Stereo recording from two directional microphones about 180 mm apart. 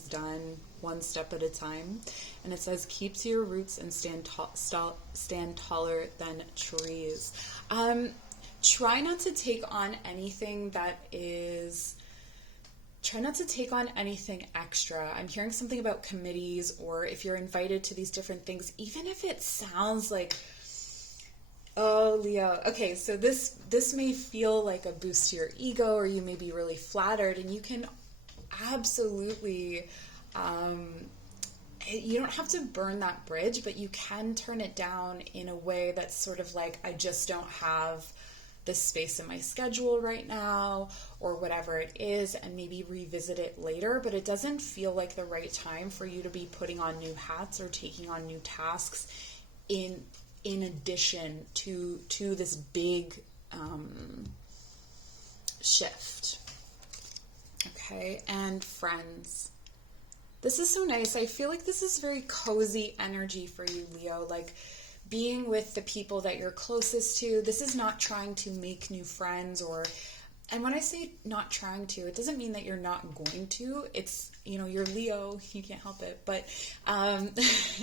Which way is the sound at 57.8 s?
35° right (ahead or behind).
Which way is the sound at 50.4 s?
35° right (ahead or behind).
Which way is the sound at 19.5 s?
35° right (ahead or behind).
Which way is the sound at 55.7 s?
30° right (ahead or behind).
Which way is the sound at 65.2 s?
40° right (ahead or behind).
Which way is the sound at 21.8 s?
40° right (ahead or behind).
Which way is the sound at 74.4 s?
35° right (ahead or behind).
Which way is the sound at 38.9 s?
35° right (ahead or behind).